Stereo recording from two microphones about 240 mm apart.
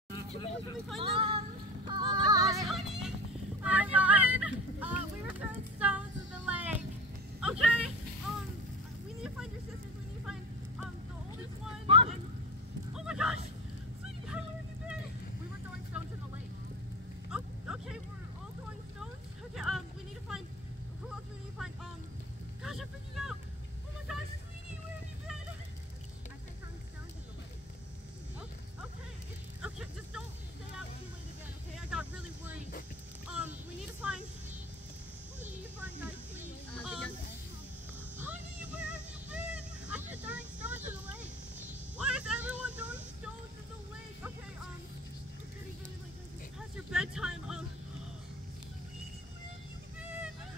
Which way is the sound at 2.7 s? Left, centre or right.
Centre.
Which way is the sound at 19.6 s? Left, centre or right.
Centre.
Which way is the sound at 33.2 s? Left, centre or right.
Centre.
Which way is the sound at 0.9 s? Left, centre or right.
Right.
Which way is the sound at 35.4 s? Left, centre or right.
Centre.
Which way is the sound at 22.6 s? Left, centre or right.
Centre.